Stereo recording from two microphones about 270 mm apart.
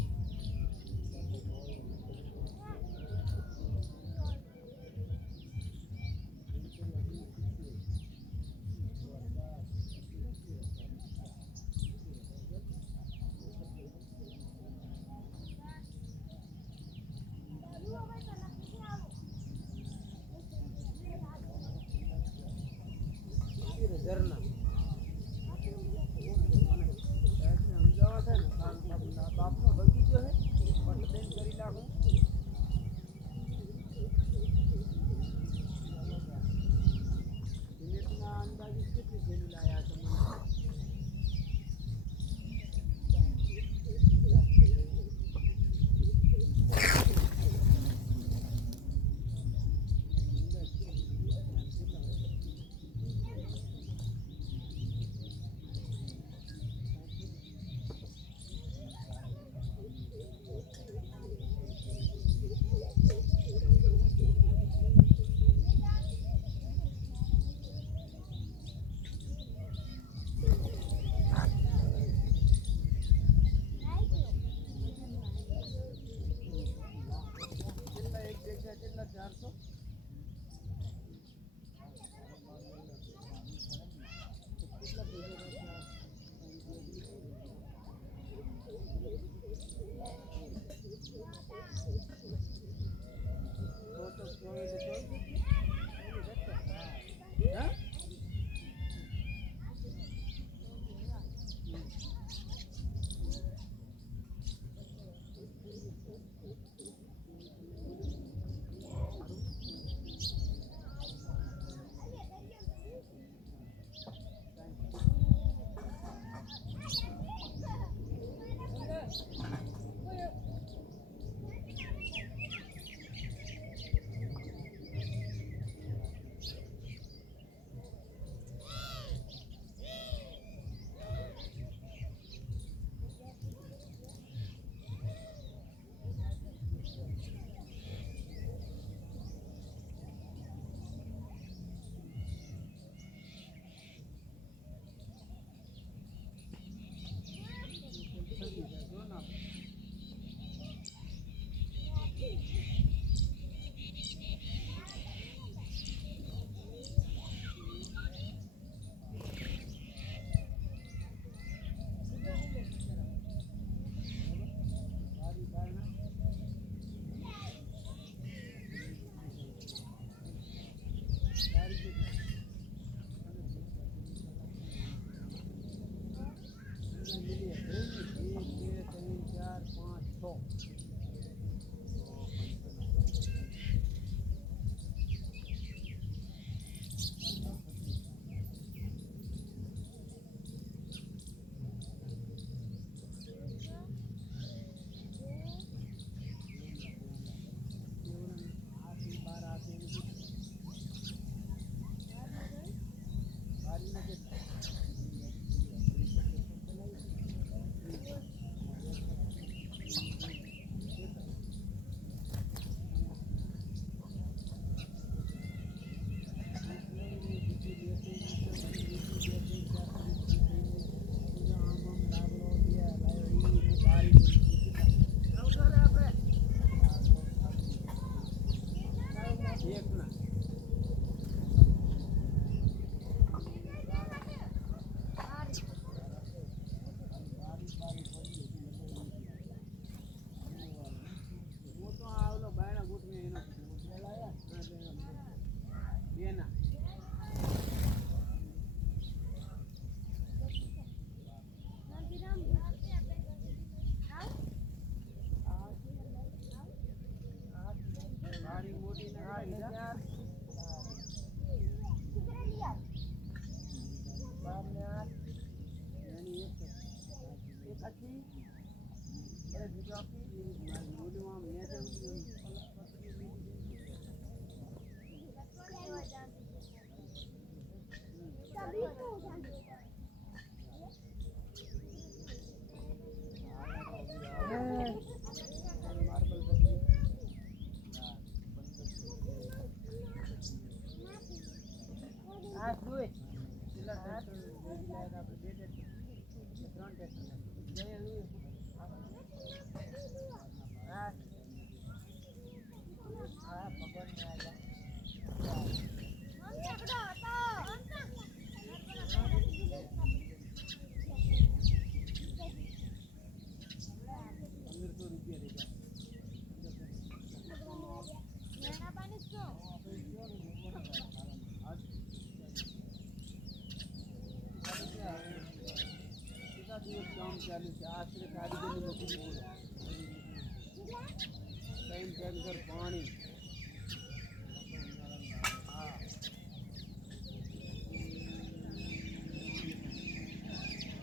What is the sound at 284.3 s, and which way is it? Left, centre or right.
Livestock, centre.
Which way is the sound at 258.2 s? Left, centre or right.
Centre.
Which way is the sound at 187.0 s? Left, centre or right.
Right.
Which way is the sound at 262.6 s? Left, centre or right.
Centre.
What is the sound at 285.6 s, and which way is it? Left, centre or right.
Bird, centre.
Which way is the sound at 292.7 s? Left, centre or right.
Centre.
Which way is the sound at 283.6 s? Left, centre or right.
Centre.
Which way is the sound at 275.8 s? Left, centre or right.
Centre.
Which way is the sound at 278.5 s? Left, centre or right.
Centre.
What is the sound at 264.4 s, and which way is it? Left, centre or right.
Bird, centre.